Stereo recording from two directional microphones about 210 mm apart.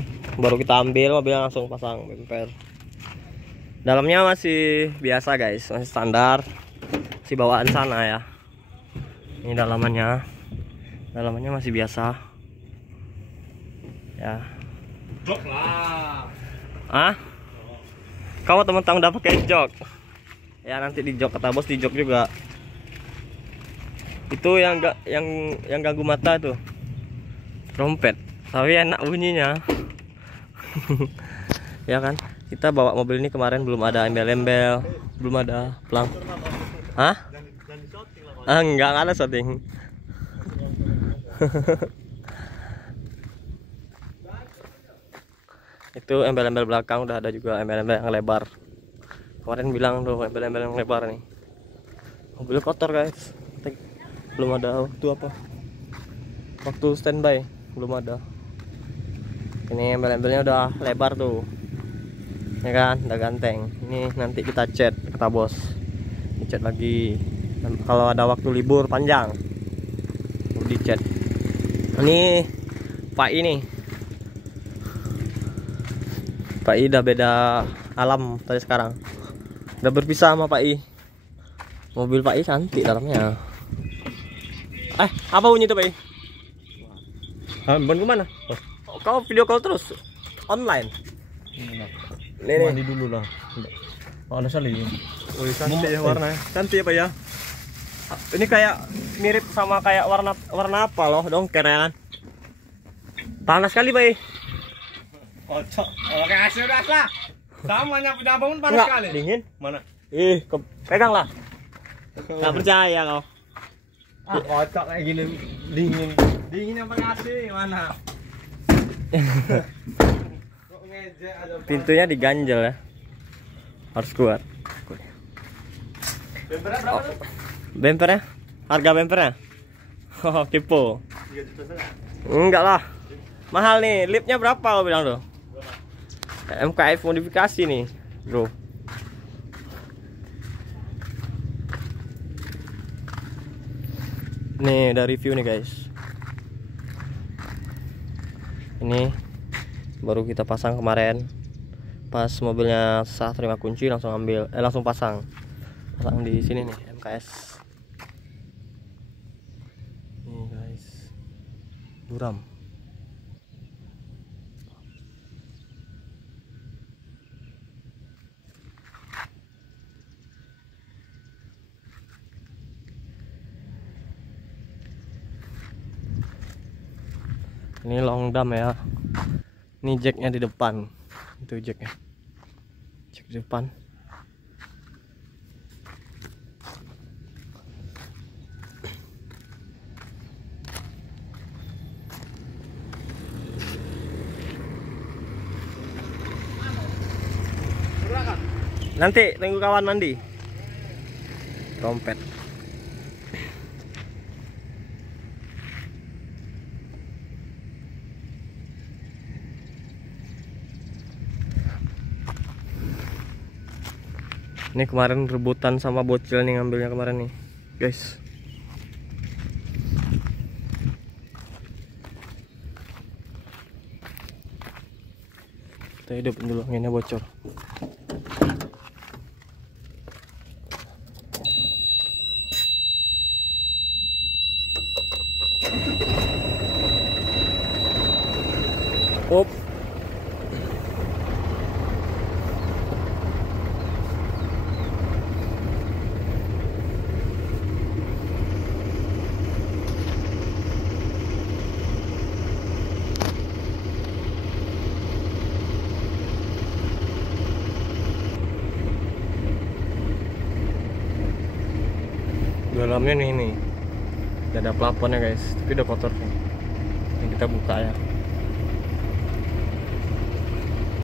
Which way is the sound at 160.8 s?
Centre (ahead or behind).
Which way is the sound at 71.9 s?
15° right (ahead or behind).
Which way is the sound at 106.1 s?
45° right (ahead or behind).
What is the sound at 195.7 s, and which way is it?
Vehicle, 55° left (ahead or behind).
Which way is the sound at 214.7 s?
10° right (ahead or behind).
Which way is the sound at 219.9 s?
10° left (ahead or behind).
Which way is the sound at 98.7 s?
10° left (ahead or behind).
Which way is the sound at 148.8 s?
5° left (ahead or behind).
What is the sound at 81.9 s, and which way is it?
Speech, 25° right (ahead or behind).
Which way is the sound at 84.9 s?
25° right (ahead or behind).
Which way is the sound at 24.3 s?
Centre (ahead or behind).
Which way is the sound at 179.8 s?
Centre (ahead or behind).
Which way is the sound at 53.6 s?
10° left (ahead or behind).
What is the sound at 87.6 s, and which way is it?
Speech, 40° left (ahead or behind).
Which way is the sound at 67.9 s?
10° right (ahead or behind).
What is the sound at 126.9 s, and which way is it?
Speech, 20° right (ahead or behind).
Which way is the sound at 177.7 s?
Centre (ahead or behind).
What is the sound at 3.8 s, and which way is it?
Speech, 5° right (ahead or behind).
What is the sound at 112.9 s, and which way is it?
Speech, 30° right (ahead or behind).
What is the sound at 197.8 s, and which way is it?
Vehicle, 15° left (ahead or behind).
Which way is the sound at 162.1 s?
5° left (ahead or behind).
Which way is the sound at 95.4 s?
10° right (ahead or behind).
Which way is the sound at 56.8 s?
15° left (ahead or behind).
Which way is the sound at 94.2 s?
35° left (ahead or behind).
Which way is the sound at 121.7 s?
15° right (ahead or behind).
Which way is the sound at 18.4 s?
10° right (ahead or behind).